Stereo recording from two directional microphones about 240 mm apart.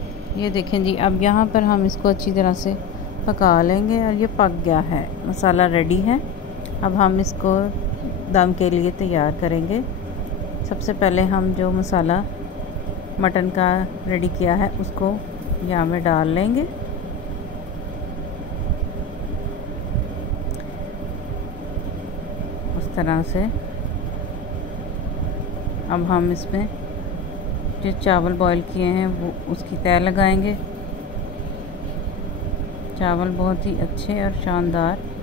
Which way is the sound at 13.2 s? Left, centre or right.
Left.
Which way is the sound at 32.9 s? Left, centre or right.
Left.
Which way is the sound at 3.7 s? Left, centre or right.
Left.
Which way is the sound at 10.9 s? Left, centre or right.
Left.